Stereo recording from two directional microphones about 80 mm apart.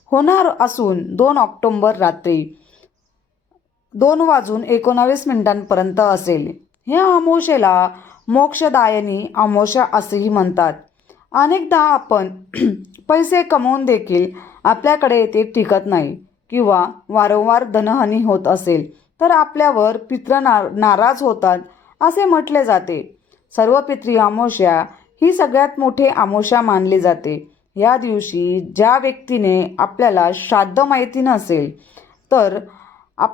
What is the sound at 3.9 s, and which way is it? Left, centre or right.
Speech, left.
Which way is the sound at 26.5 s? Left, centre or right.
Left.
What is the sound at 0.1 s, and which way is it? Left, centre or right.
Speech, left.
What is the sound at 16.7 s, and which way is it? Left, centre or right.
Speech, left.